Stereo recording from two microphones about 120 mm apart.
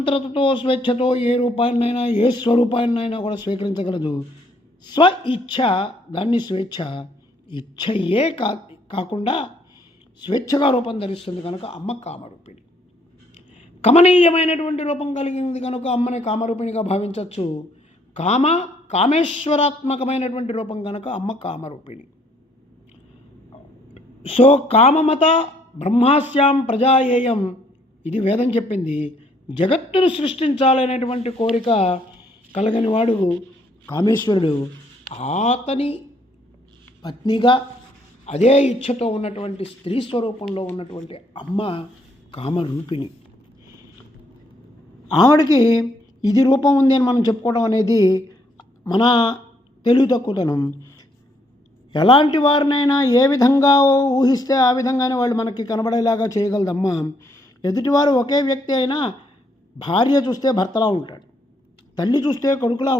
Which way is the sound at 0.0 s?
45° left (ahead or behind).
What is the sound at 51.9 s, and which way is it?
Speech, 40° left (ahead or behind).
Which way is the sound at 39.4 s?
55° left (ahead or behind).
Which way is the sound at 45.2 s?
35° left (ahead or behind).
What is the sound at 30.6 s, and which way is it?
Speech, 60° left (ahead or behind).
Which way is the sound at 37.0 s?
40° left (ahead or behind).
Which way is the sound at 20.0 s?
65° left (ahead or behind).